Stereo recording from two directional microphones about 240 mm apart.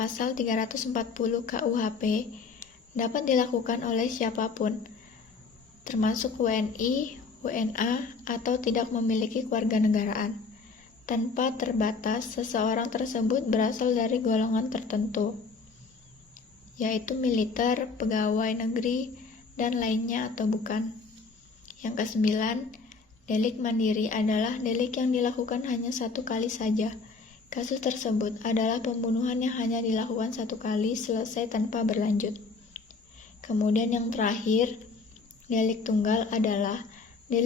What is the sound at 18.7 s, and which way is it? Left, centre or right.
A woman's voice, left.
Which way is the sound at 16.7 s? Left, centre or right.
Left.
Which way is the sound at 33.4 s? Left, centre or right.
Left.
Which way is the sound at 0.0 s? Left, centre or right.
Left.